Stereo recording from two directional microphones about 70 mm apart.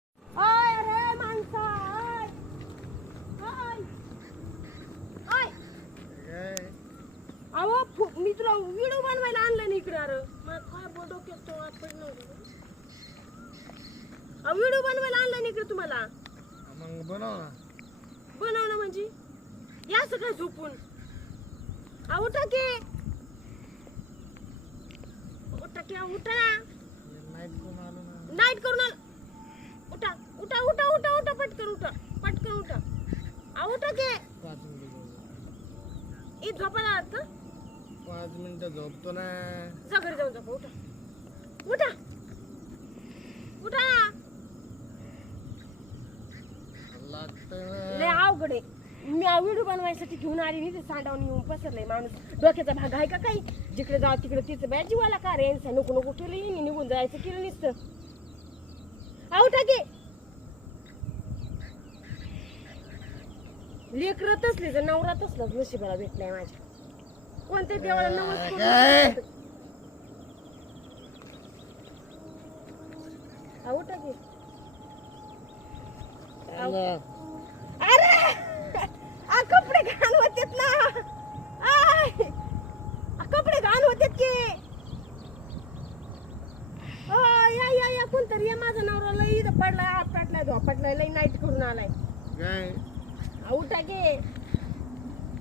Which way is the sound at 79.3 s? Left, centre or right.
Right.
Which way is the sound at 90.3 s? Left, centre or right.
Right.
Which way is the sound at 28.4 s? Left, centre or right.
Centre.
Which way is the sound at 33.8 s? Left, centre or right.
Centre.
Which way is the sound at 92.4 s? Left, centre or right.
Left.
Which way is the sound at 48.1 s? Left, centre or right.
Right.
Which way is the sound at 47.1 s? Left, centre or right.
Left.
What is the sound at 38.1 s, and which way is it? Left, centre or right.
Speech, left.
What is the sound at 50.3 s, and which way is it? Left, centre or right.
A woman's voice, right.